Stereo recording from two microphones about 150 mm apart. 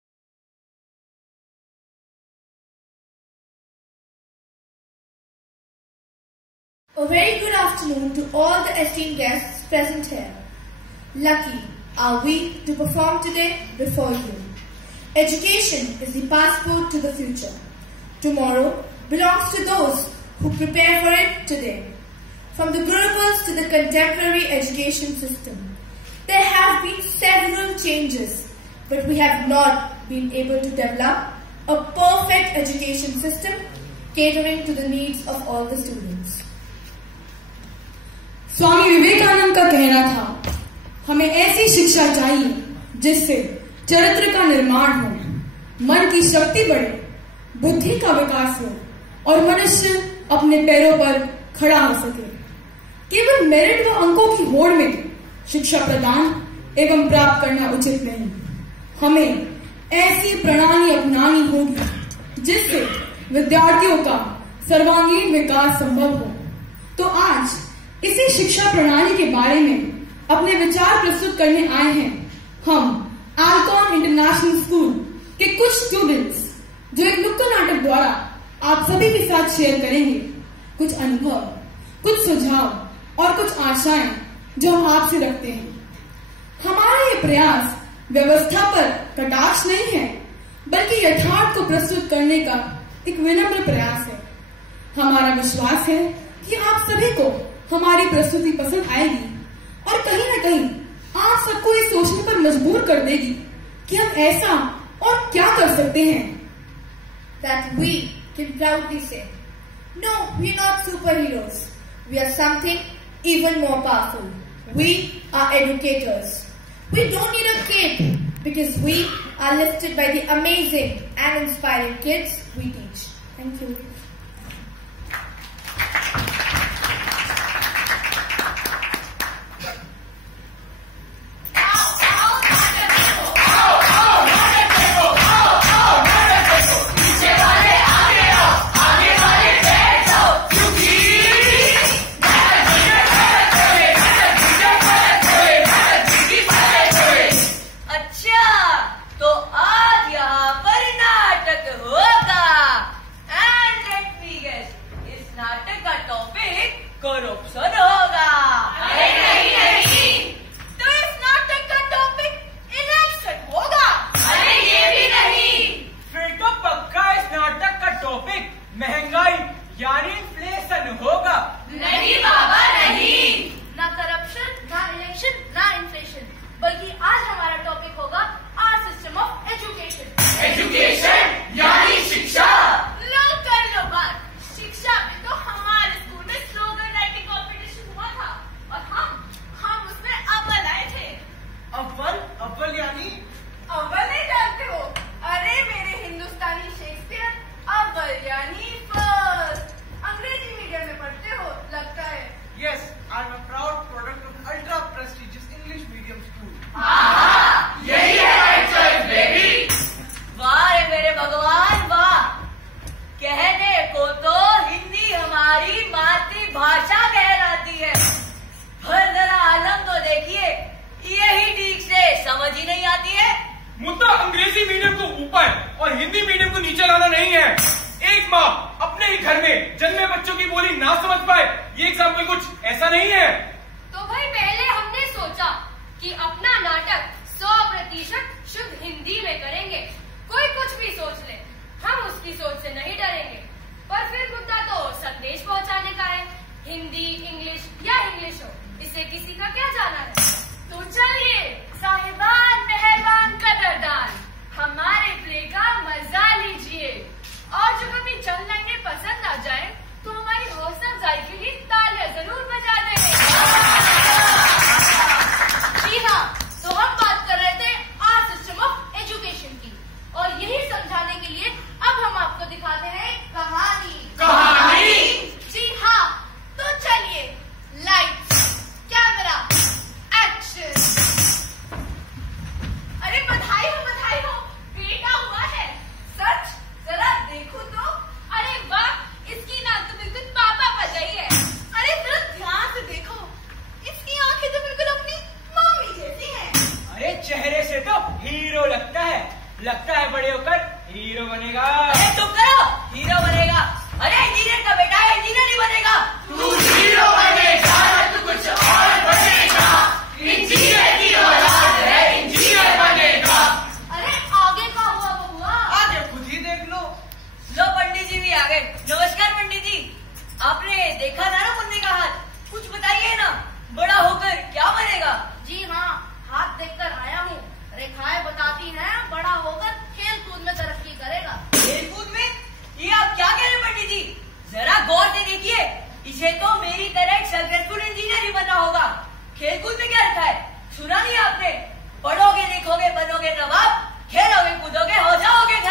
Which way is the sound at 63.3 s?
60° right (ahead or behind).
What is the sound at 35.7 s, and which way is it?
A man's voice, 60° right (ahead or behind).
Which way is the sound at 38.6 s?
65° right (ahead or behind).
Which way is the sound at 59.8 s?
55° right (ahead or behind).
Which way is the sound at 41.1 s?
60° right (ahead or behind).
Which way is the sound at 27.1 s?
60° right (ahead or behind).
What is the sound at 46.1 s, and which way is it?
A woman's voice, 60° right (ahead or behind).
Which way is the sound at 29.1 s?
60° right (ahead or behind).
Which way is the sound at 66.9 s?
55° right (ahead or behind).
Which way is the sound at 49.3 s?
60° right (ahead or behind).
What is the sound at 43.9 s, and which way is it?
A woman's voice, 60° right (ahead or behind).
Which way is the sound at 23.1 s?
60° right (ahead or behind).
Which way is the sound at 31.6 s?
60° right (ahead or behind).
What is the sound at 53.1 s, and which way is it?
A woman's voice, 55° right (ahead or behind).